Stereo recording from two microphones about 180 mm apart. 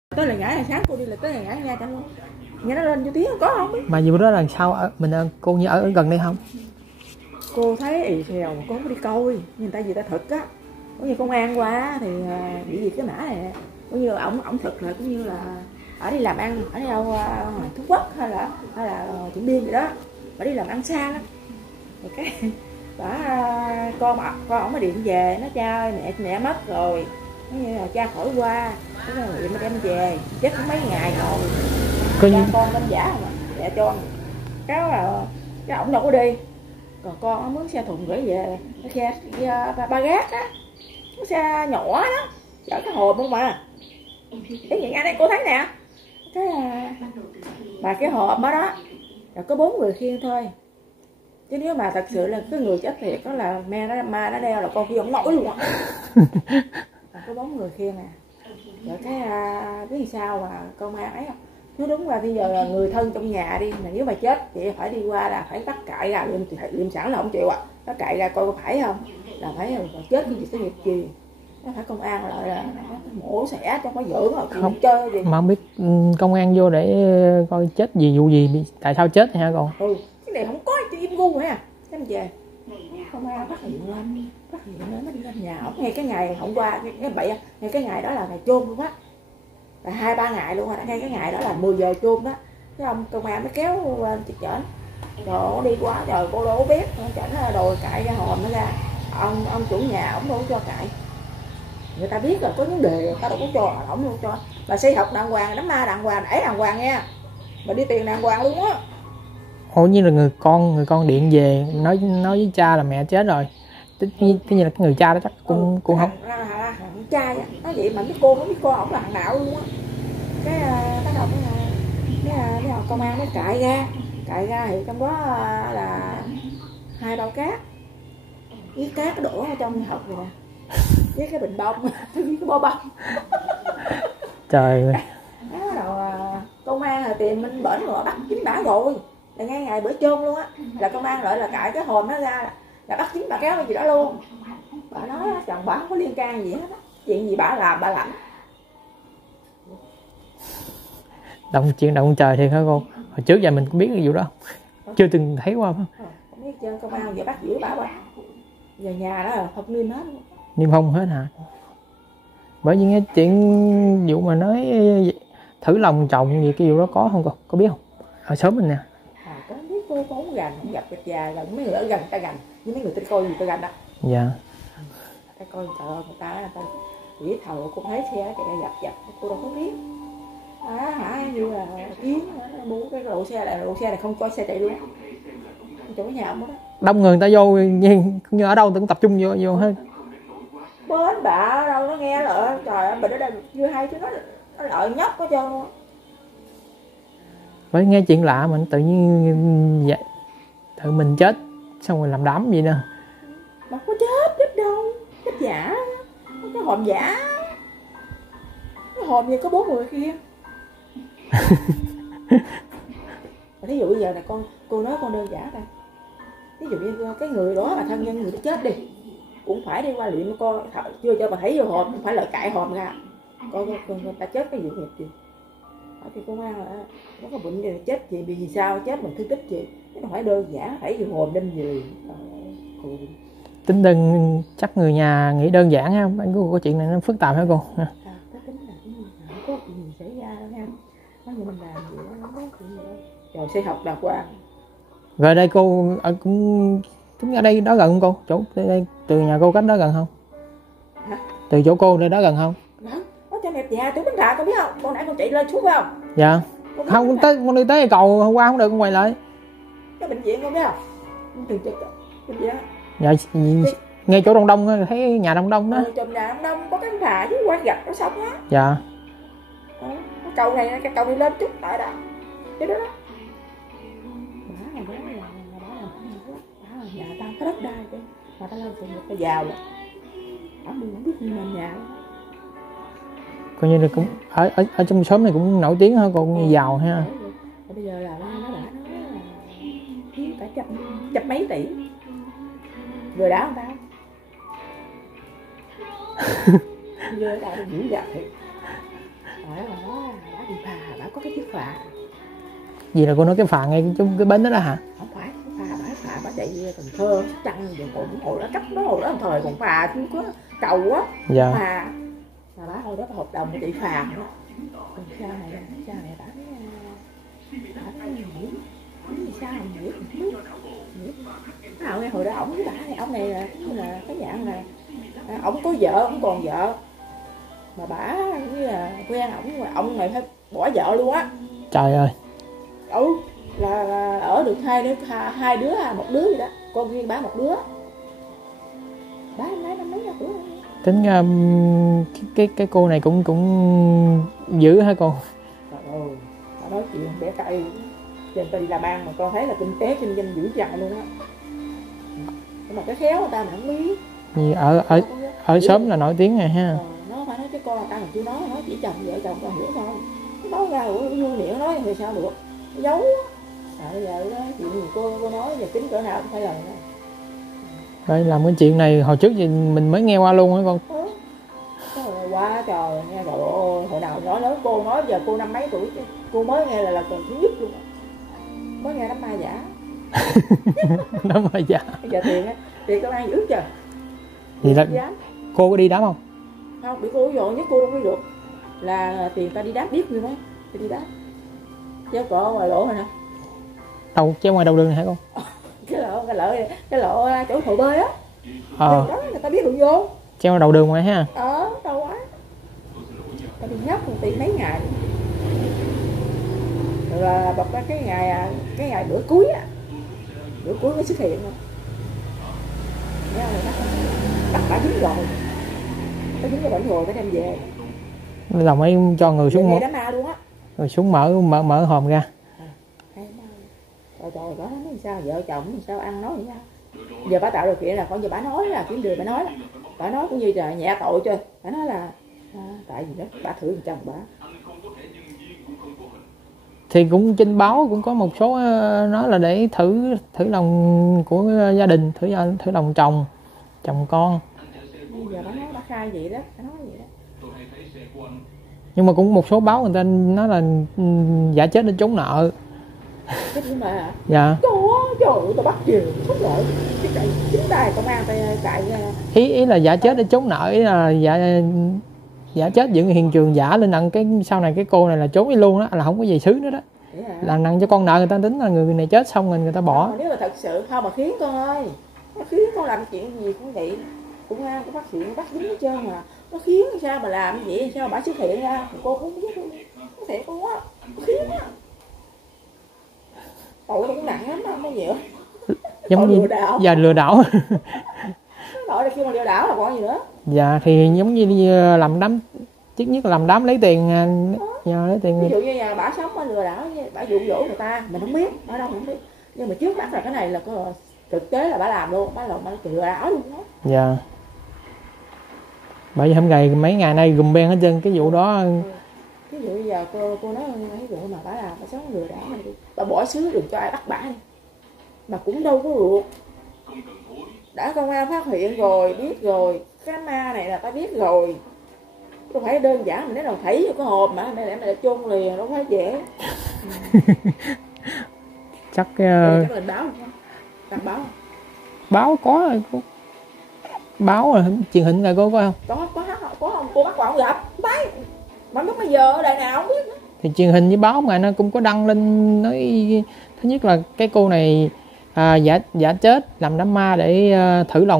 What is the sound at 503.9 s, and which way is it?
Speech, 20° right (ahead or behind).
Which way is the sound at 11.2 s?
10° right (ahead or behind).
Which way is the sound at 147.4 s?
20° right (ahead or behind).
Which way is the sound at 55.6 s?
10° left (ahead or behind).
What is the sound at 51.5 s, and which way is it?
A woman's voice, 10° right (ahead or behind).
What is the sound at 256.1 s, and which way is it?
Speech, 15° right (ahead or behind).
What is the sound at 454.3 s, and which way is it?
A woman's voice, 5° right (ahead or behind).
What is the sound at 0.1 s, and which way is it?
A woman's voice, 40° right (ahead or behind).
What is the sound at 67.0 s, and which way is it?
A woman's voice, 20° right (ahead or behind).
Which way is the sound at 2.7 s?
10° right (ahead or behind).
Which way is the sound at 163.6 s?
5° left (ahead or behind).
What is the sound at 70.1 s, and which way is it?
A woman's voice, 15° right (ahead or behind).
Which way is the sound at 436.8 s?
5° right (ahead or behind).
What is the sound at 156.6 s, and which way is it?
A woman's voice, 15° right (ahead or behind).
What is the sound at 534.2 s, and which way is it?
Speech, 5° left (ahead or behind).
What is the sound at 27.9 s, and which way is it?
A woman's voice, 10° right (ahead or behind).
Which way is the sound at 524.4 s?
25° right (ahead or behind).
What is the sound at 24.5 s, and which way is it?
A woman's voice, 10° right (ahead or behind).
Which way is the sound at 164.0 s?
5° right (ahead or behind).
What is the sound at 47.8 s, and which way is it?
A woman's voice, 10° right (ahead or behind).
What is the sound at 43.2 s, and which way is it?
A woman's voice, 10° right (ahead or behind).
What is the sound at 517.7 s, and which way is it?
Speech, 20° right (ahead or behind).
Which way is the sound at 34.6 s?
5° right (ahead or behind).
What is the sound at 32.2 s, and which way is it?
Speech, 10° left (ahead or behind).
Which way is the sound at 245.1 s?
10° right (ahead or behind).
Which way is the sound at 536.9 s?
30° right (ahead or behind).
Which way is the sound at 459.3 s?
Centre (ahead or behind).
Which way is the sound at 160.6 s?
Centre (ahead or behind).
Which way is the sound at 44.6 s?
10° right (ahead or behind).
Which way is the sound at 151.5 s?
Centre (ahead or behind).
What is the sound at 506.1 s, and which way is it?
Speech, 10° right (ahead or behind).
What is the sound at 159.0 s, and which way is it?
Speech, 20° right (ahead or behind).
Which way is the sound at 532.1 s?
10° left (ahead or behind).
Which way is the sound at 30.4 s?
15° right (ahead or behind).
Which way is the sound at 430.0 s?
25° right (ahead or behind).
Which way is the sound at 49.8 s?
10° right (ahead or behind).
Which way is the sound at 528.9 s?
10° left (ahead or behind).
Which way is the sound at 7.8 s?
10° right (ahead or behind).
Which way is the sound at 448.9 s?
Centre (ahead or behind).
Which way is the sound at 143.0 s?
15° right (ahead or behind).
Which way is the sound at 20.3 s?
10° right (ahead or behind).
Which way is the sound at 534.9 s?
10° right (ahead or behind).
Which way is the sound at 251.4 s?
20° right (ahead or behind).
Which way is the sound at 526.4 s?
Centre (ahead or behind).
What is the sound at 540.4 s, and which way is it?
A woman's voice, centre (ahead or behind).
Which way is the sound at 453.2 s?
Centre (ahead or behind).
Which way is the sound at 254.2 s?
45° right (ahead or behind).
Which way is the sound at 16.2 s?
10° right (ahead or behind).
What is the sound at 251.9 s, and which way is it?
Speech, 40° right (ahead or behind).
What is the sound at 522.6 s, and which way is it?
Speech, 20° right (ahead or behind).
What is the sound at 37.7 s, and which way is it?
A woman's voice, centre (ahead or behind).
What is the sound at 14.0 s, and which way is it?
Speech, 15° right (ahead or behind).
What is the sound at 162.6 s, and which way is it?
A woman's voice, 5° right (ahead or behind).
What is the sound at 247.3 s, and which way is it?
Speech, 20° right (ahead or behind).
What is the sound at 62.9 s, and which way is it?
A woman's voice, 15° right (ahead or behind).